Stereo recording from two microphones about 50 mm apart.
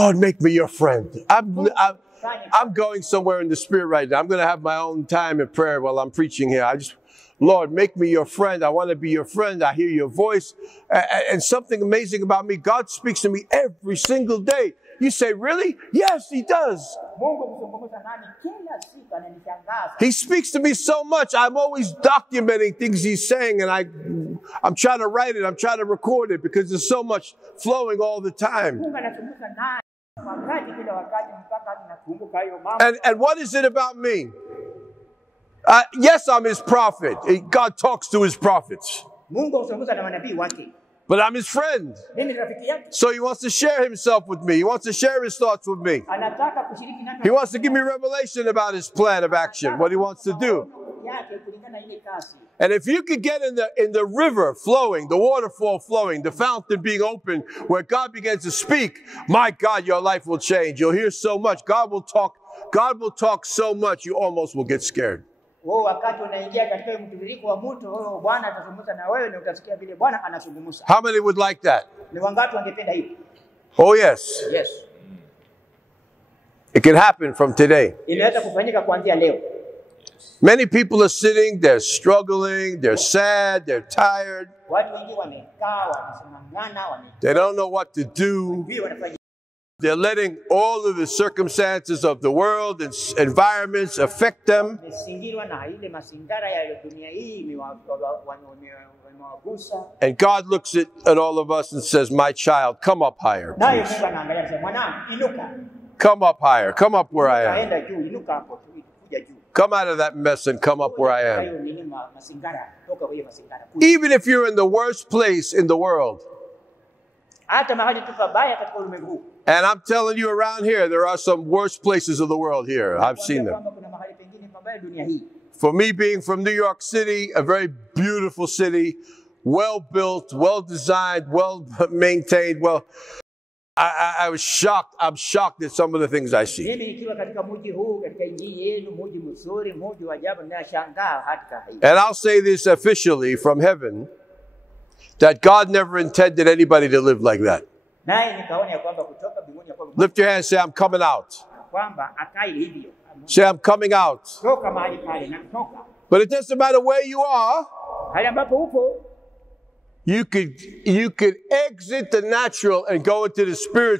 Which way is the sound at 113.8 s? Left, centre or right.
Centre.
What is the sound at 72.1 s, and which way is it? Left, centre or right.
A man's voice, left.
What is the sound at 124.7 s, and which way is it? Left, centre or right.
A man's voice, left.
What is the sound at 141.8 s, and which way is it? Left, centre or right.
A man's voice, centre.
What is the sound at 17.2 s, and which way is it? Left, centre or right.
A woman's voice, left.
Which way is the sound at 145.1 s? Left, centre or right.
Centre.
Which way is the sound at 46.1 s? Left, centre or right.
Left.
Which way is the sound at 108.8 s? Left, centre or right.
Left.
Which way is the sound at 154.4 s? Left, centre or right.
Left.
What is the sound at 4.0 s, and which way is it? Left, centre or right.
A man's voice, centre.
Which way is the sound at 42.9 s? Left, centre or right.
Centre.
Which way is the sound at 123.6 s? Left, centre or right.
Left.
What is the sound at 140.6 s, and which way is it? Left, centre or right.
A man's voice, left.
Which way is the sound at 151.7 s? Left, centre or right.
Left.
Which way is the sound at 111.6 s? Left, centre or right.
Left.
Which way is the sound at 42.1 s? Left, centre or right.
Left.